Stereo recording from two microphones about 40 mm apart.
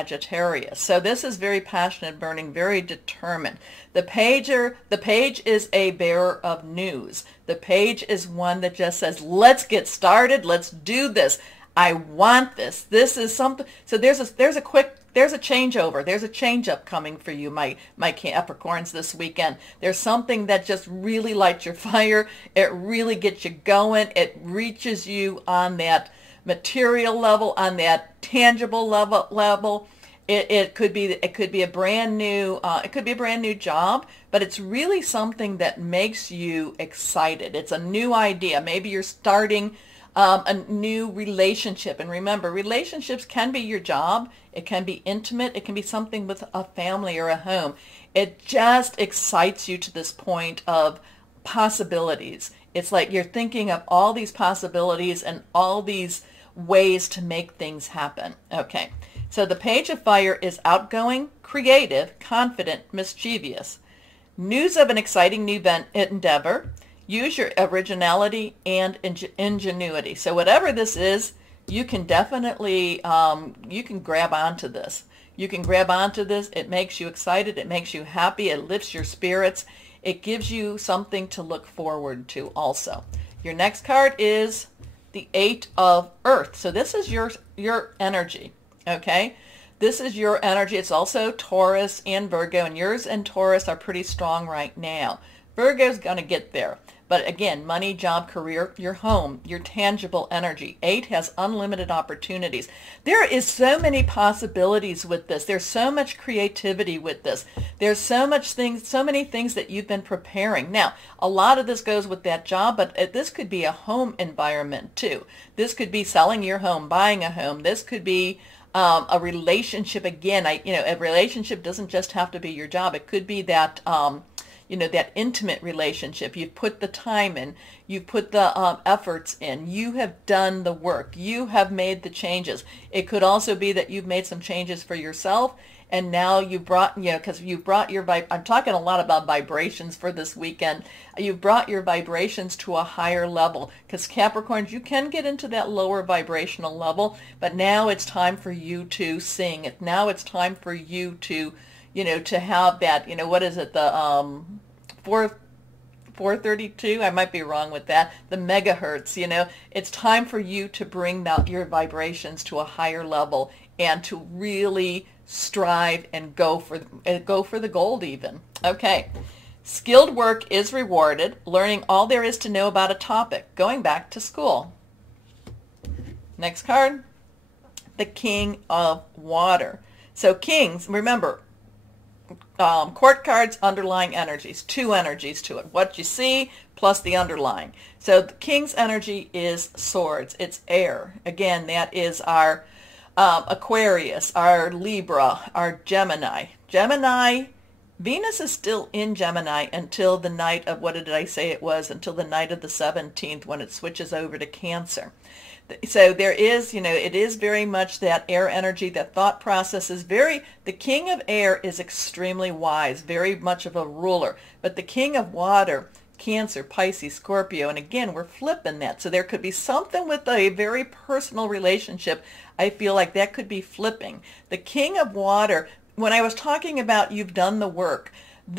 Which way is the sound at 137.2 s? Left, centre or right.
Centre.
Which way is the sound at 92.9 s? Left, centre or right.
Centre.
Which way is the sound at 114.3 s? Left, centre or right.
Centre.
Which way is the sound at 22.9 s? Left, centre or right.
Centre.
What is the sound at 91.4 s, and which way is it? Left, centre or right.
Speech, centre.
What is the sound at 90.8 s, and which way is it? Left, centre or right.
Speech, centre.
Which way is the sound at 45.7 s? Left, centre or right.
Centre.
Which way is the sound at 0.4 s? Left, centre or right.
Centre.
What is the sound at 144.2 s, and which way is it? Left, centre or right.
Speech, centre.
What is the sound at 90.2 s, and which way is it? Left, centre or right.
Speech, centre.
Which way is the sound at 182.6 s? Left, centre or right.
Centre.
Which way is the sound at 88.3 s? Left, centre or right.
Centre.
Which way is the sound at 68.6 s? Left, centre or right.
Centre.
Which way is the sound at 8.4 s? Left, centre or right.
Centre.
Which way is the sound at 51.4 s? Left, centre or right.
Centre.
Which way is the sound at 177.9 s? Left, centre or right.
Centre.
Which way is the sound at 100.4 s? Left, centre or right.
Centre.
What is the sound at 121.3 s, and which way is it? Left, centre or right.
Speech, centre.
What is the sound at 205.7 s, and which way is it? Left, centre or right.
Speech, centre.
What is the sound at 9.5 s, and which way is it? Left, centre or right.
A woman's voice, centre.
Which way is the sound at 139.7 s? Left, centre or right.
Centre.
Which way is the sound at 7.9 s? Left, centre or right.
Centre.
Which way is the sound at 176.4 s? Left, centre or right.
Centre.